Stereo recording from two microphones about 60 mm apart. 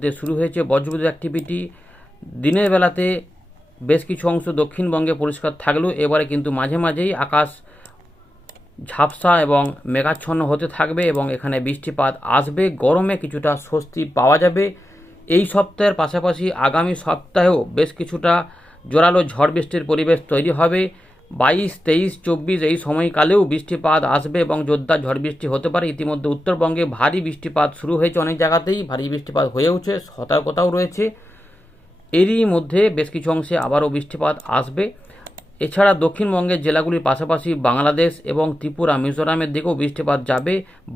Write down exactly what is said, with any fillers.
শুরু হয়েছে বজ্রবিদ্যুৎ অ্যাক্টিভিটি। দিনের বেলাতে বেশ কিছু অংশ দক্ষিণবঙ্গে পরিষ্কার থাকলেও এবারে কিন্তু মাঝে মাঝেই আকাশ ঝাপসা এবং মেঘাচ্ছন্ন হতে থাকবে এবং এখানে বৃষ্টিপাত আসবে। গরমে কিছুটা স্বস্তি পাওয়া যাবে। এই সপ্তাহের পাশাপাশি আগামী সপ্তাহেও বেশ কিছুটা জোরালো ঝড় বৃষ্টির পরিবেশ তৈরি হবে। বাইশ তেইশ চব্বিশ এই সময়কালেও বৃষ্টিপাত আসবে এবং জোরদার ঝড় বৃষ্টি হতে পারে। ইতিমধ্যে উত্তরবঙ্গে ভারী বৃষ্টিপাত শুরু হয়েছে, অনেক জায়গাতেই ভারী বৃষ্টিপাত হয়েওছে, সতর্কতাও রয়েছে। এরই মধ্যে বেশ কিছু অংশে আবারও বৃষ্টিপাত আসবে। এছাড়া দক্ষিণবঙ্গের জেলাগুলির পাশাপাশি বাংলাদেশ এবং ত্রিপুরা মিজোরামের দিকেও বৃষ্টিপাত যাবে।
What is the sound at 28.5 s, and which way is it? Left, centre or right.
Speech, left.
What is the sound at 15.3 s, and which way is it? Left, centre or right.
Speech, left.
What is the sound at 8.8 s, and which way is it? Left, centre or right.
Speech, left.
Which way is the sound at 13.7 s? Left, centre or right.
Left.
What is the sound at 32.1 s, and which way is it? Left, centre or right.
Speech, left.